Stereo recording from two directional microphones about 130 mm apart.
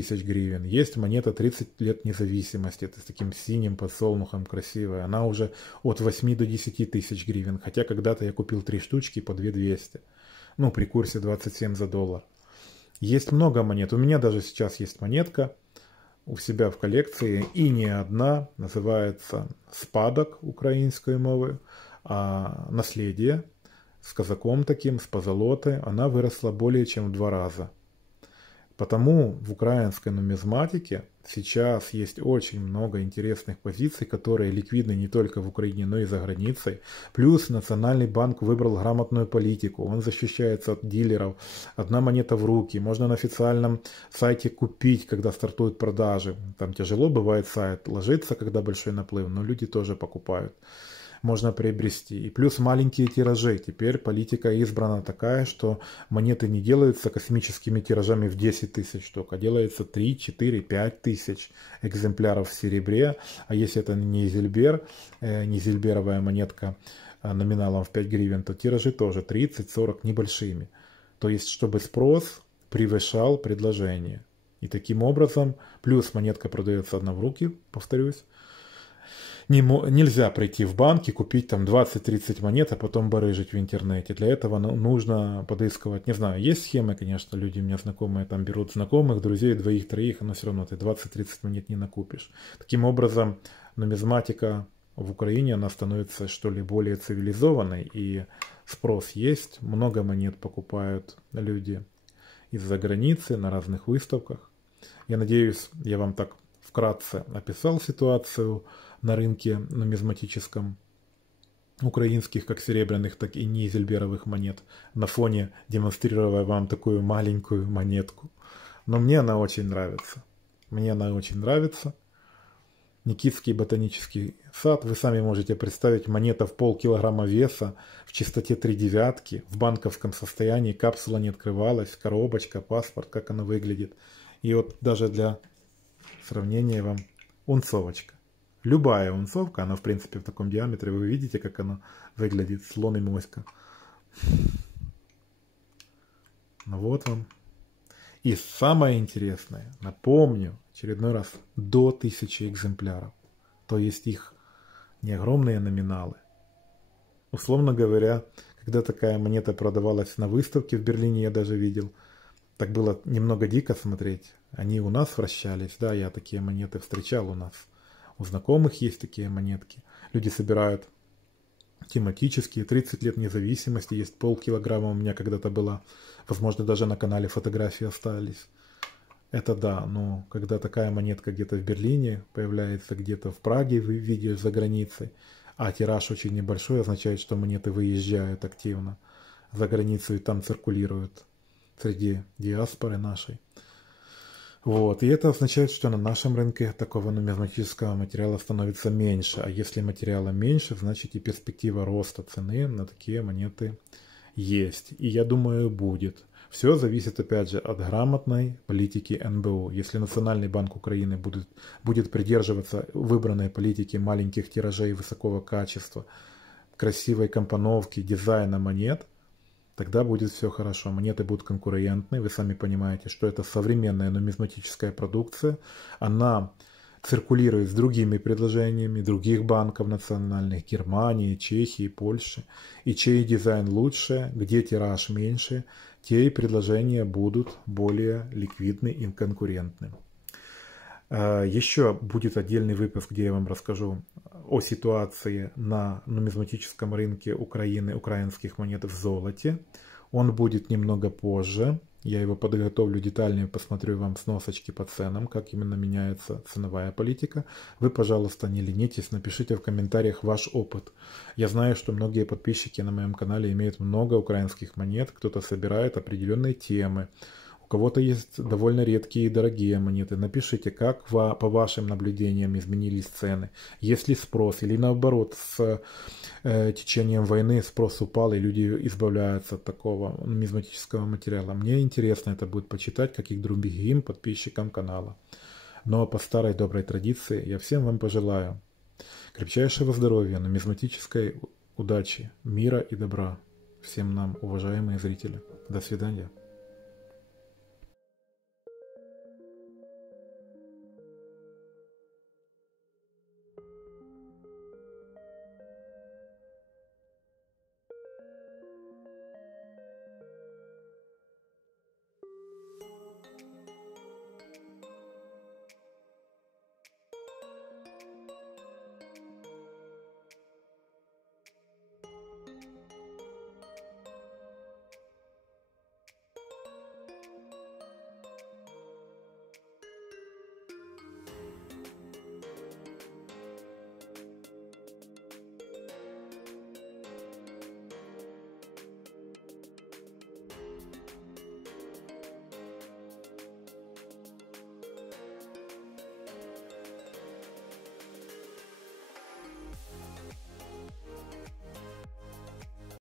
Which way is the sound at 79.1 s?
40° left (ahead or behind).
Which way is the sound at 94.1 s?
35° left (ahead or behind).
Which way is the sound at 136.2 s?
30° left (ahead or behind).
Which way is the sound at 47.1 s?
30° left (ahead or behind).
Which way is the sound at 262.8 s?
40° left (ahead or behind).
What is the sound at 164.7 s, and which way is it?
Speech, 30° left (ahead or behind).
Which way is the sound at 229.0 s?
45° left (ahead or behind).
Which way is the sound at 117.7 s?
35° left (ahead or behind).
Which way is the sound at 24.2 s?
35° left (ahead or behind).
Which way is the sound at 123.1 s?
35° left (ahead or behind).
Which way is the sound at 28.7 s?
30° left (ahead or behind).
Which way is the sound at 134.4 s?
55° left (ahead or behind).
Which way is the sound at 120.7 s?
35° left (ahead or behind).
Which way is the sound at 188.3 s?
35° left (ahead or behind).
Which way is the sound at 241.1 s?
20° left (ahead or behind).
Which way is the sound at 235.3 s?
30° left (ahead or behind).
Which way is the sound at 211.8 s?
30° left (ahead or behind).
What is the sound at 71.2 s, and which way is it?
Speech, 30° left (ahead or behind).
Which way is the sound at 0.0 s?
30° left (ahead or behind).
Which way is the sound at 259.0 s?
35° left (ahead or behind).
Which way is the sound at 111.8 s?
35° left (ahead or behind).